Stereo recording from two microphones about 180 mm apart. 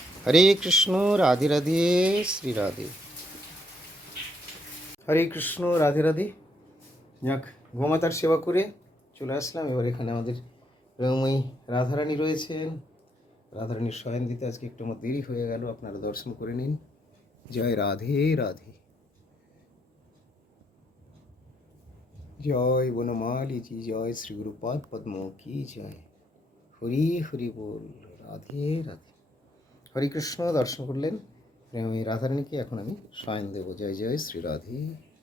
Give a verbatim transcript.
হরে কৃষ্ণ, রাধে রাধে, শ্রী রাধে। হরে কৃষ্ণ, রাধে রাধে। যাক, গোমাতার সেবা করে চলে আসলাম। এবার এখানে আমাদের প্রেমময়ী রাধারানী রয়েছেন। রাধারানীর শয়ন দিতে আজকে একটু আমার দেরি হয়ে গেল, আপনারা দর্শন করে নিন। জয় রাধে রাধে, জয় বনমালী জি, জয় শ্রী গুরুপাদ পদ্ম কি জয়। হরি হরি বল, রাধে রাধে। হরে কৃষ্ণ দর্শন করলেন প্রেমময়ী রাধারানীকে, এখন আমি শয়ন দেব। জয় জয় শ্রী রাধে।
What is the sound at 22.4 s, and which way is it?
Speech, 55° left (ahead or behind).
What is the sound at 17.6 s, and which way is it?
Speech, 60° left (ahead or behind).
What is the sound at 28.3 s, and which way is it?
Speech, 35° left (ahead or behind).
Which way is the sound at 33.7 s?
50° left (ahead or behind).